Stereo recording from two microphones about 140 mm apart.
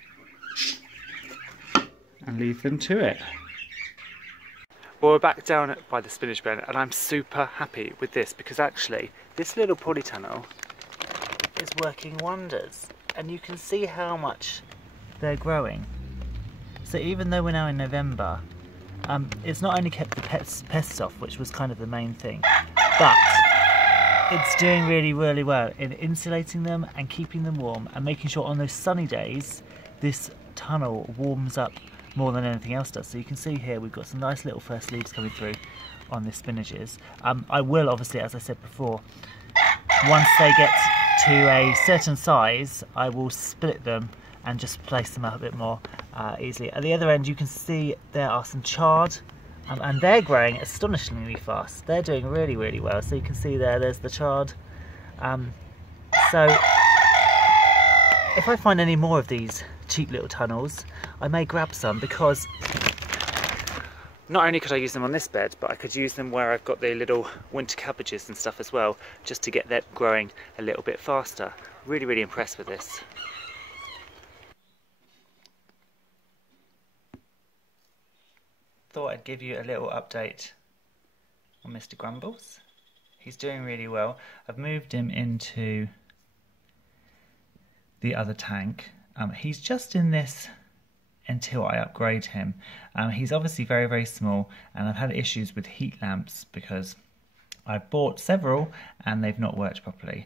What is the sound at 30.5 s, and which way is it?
Speech, centre (ahead or behind).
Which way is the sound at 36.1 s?
5° left (ahead or behind).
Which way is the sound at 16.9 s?
Centre (ahead or behind).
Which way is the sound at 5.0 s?
5° right (ahead or behind).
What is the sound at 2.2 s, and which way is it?
Speech, 5° right (ahead or behind).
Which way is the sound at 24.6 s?
Centre (ahead or behind).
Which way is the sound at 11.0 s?
40° left (ahead or behind).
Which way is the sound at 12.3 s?
5° left (ahead or behind).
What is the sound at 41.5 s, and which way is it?
Speech, 5° right (ahead or behind).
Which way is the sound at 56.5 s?
30° left (ahead or behind).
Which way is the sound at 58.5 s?
Centre (ahead or behind).